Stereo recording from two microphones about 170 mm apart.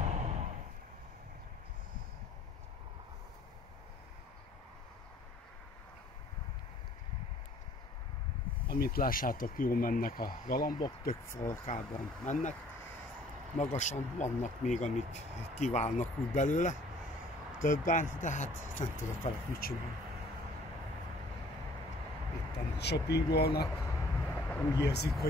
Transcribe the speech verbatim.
Amint lássátok, jól mennek a galambok, tök falkában mennek. Magasan vannak még, amik kiválnak úgy belőle, többen, de hát nem tudok vele mit csinálni. Éppen shoppingolnak, úgy érzik, hogy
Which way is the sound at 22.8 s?
80° left.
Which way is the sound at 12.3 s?
45° left (ahead or behind).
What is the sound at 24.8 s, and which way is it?
Speech, 75° left (ahead or behind).